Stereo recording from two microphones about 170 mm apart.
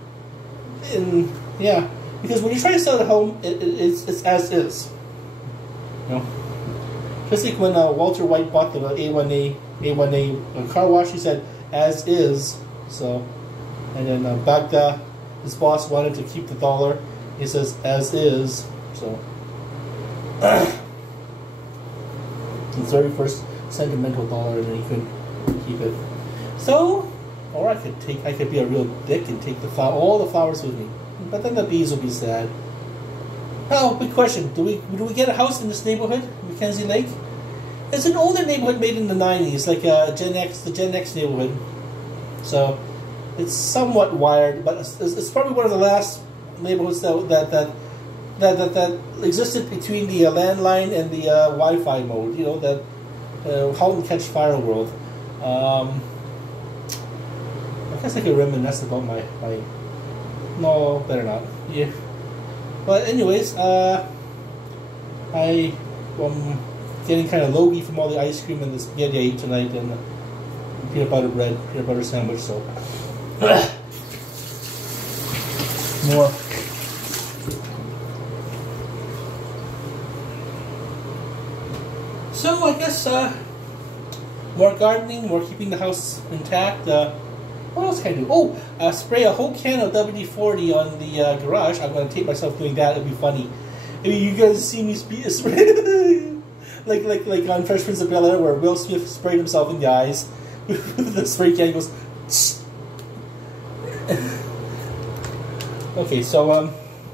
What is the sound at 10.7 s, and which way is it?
Speech, 20° left (ahead or behind).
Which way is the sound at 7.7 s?
20° left (ahead or behind).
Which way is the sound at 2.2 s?
20° left (ahead or behind).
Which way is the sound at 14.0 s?
20° left (ahead or behind).